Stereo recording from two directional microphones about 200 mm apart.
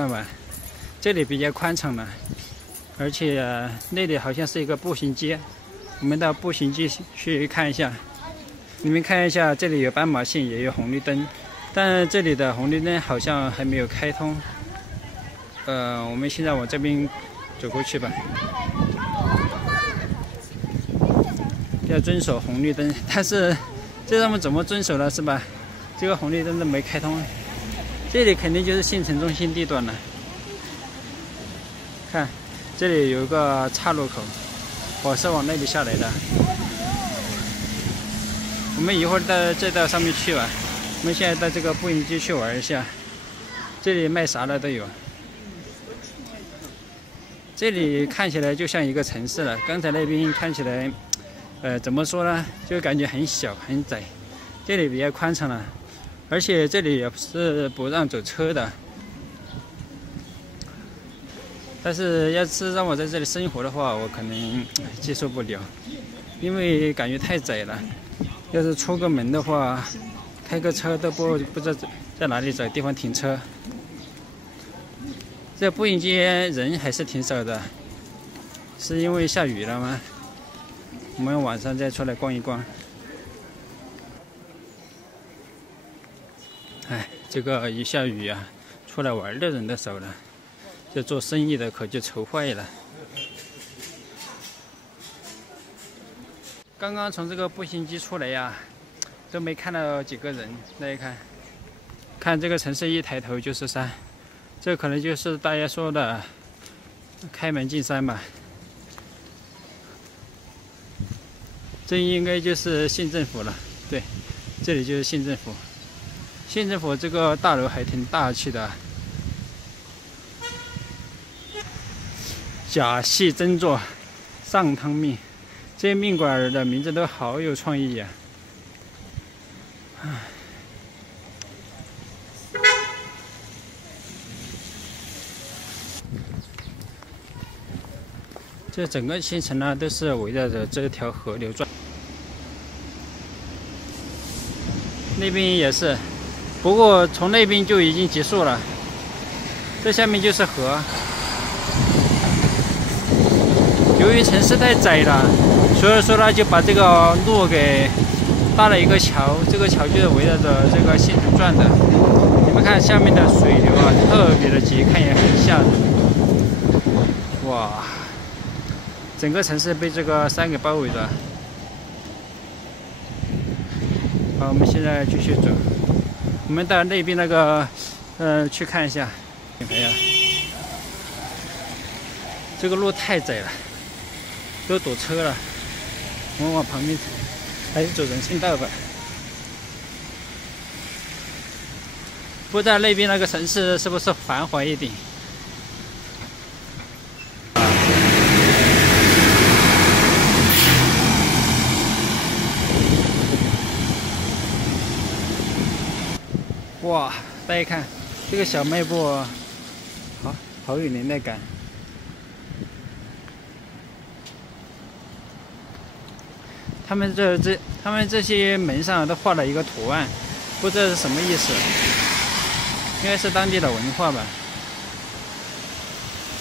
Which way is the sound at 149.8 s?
5° right (ahead or behind).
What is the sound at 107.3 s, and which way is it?
Speech, centre (ahead or behind).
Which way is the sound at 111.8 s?
5° left (ahead or behind).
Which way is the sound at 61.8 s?
Centre (ahead or behind).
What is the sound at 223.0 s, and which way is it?
Speech, centre (ahead or behind).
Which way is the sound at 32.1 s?
5° right (ahead or behind).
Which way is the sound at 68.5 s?
Centre (ahead or behind).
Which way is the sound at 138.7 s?
Centre (ahead or behind).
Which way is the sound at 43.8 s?
5° right (ahead or behind).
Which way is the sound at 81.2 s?
Centre (ahead or behind).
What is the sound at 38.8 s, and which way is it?
Speech, centre (ahead or behind).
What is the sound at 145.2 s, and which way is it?
Speech, 5° right (ahead or behind).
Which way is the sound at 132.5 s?
60° right (ahead or behind).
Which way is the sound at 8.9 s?
5° right (ahead or behind).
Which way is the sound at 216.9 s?
5° left (ahead or behind).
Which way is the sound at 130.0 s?
Centre (ahead or behind).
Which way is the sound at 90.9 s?
Centre (ahead or behind).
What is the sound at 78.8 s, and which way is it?
Speech, centre (ahead or behind).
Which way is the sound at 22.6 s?
Centre (ahead or behind).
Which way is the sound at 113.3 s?
5° left (ahead or behind).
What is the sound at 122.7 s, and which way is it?
Speech, centre (ahead or behind).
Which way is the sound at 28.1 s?
10° right (ahead or behind).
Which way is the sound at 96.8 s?
5° right (ahead or behind).